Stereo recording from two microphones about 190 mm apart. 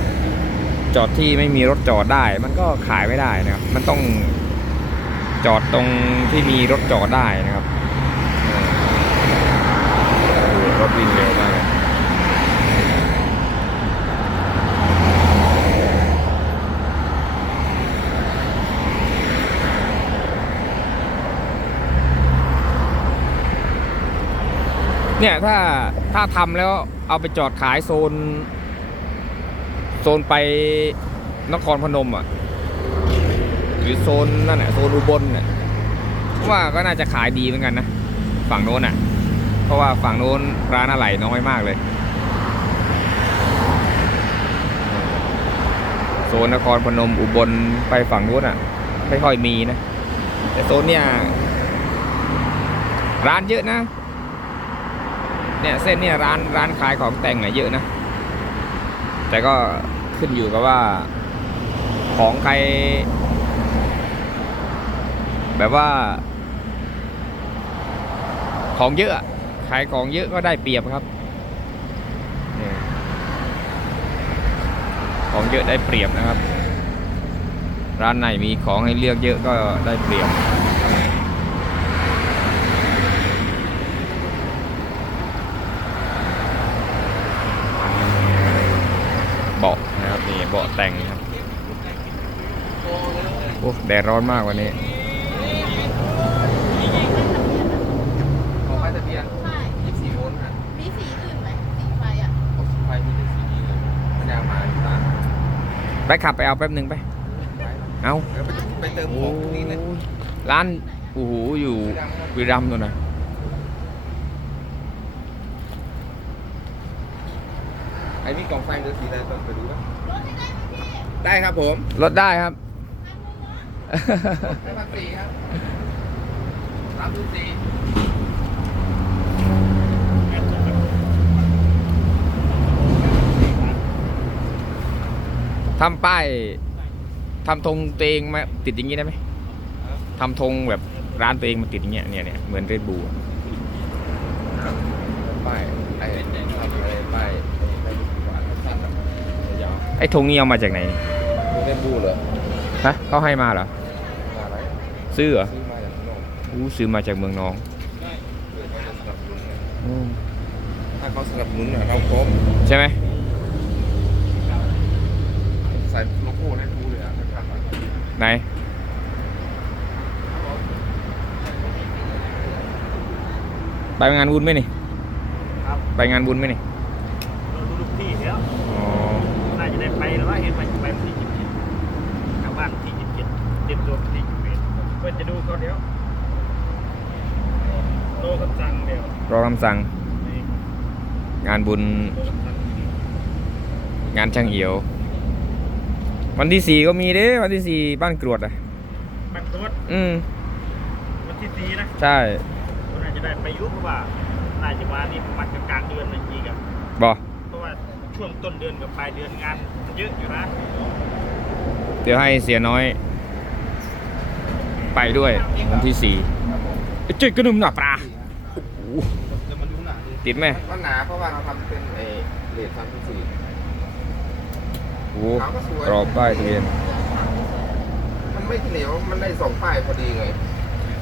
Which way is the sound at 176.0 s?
15° right (ahead or behind).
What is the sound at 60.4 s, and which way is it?
Speech, 25° right (ahead or behind).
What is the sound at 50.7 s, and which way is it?
Speech, 20° left (ahead or behind).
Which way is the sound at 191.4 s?
10° right (ahead or behind).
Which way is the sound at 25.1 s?
10° left (ahead or behind).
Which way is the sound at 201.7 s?
10° right (ahead or behind).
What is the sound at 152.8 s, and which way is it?
Speech, centre (ahead or behind).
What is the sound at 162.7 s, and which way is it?
Speech, 5° right (ahead or behind).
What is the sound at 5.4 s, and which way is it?
Speech, 10° right (ahead or behind).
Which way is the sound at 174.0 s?
30° right (ahead or behind).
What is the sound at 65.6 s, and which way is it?
Speech, 10° right (ahead or behind).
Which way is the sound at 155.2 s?
5° left (ahead or behind).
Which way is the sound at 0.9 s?
30° right (ahead or behind).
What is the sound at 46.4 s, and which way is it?
Speech, 10° right (ahead or behind).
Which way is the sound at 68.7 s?
Centre (ahead or behind).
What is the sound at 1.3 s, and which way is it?
Speech, 15° right (ahead or behind).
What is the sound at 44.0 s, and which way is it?
Vehicle, 50° left (ahead or behind).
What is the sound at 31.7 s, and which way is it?
Speech, 5° left (ahead or behind).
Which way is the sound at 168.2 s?
10° right (ahead or behind).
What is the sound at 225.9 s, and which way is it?
Speech, 25° right (ahead or behind).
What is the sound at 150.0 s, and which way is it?
Speech, 5° right (ahead or behind).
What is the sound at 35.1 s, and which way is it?
Speech, 25° left (ahead or behind).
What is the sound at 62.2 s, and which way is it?
Speech, 10° right (ahead or behind).